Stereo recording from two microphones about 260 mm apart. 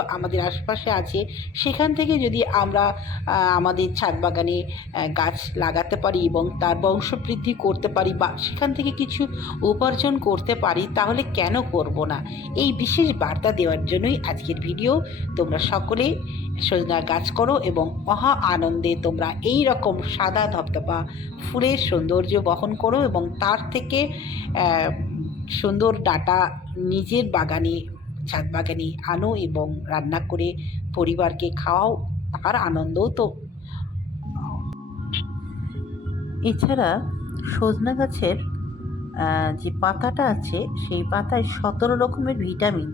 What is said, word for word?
আমাদের আশপাশে আছে সেখান থেকে যদি আমরা আমাদের ছাদ বাগানে গাছ লাগাতে পারি এবং তার বংশবৃদ্ধি করতে পারি বা সেখান থেকে কিছু উপার্জন করতে পারি তাহলে কেন করব না। এই বিশেষ বার্তা দেওয়ার জন্যই আজকের ভিডিও। তোমরা সকলে সজনা গাছ করো এবং মহা আনন্দে তোমরা এই রকম সাদা ধবধবা ফুলের সৌন্দর্য বহন করো এবং তার থেকে সুন্দর ডাটা নিজের বাগানে ছাদ বাগানে আনো এবং রান্না করে পরিবারকে খাওয়াও, তার আনন্দও তো। এছাড়া সজনা গাছের যে পাতাটা আছে সেই পাতায় সতেরো রকমের ভিটামিন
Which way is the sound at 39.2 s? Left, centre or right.
Centre.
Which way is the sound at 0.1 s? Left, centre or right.
Centre.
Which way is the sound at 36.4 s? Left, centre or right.
Centre.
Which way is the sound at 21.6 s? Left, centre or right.
Centre.